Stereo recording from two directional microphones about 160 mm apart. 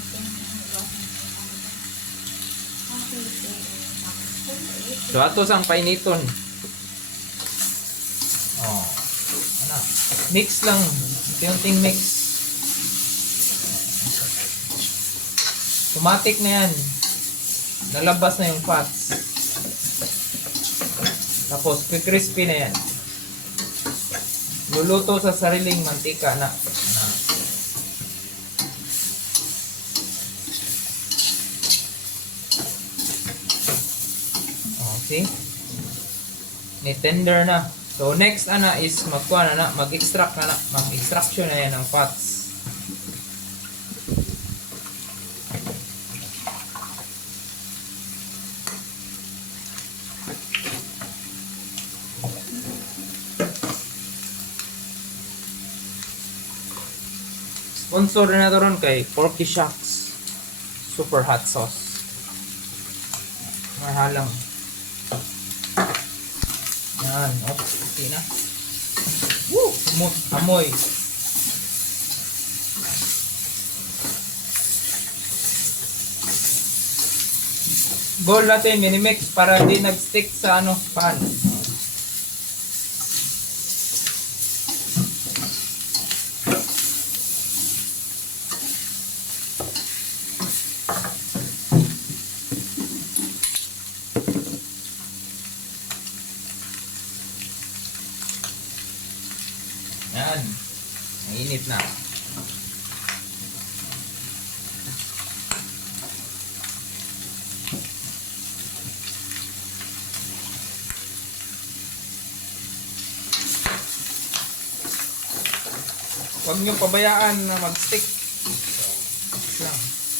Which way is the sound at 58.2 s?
80° right.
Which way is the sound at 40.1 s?
45° right (ahead or behind).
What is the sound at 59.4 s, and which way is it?
Speech, 45° right (ahead or behind).